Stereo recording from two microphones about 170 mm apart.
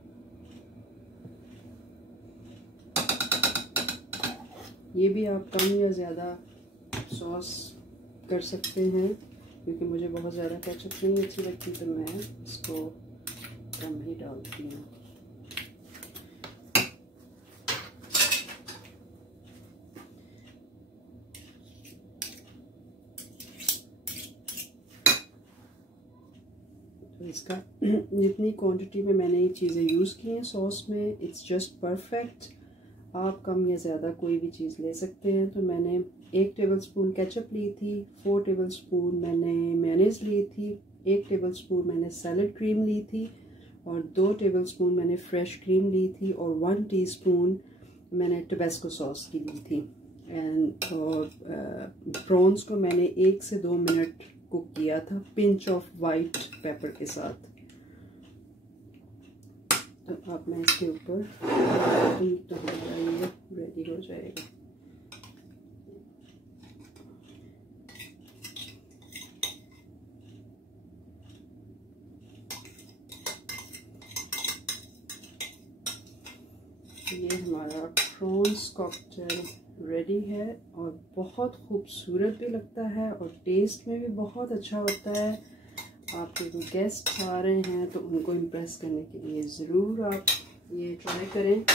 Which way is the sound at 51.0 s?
40° left (ahead or behind).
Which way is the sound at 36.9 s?
45° left (ahead or behind).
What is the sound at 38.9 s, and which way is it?
Speech, 45° left (ahead or behind).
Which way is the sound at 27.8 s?
35° left (ahead or behind).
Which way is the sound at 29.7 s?
40° left (ahead or behind).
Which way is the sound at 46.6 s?
40° left (ahead or behind).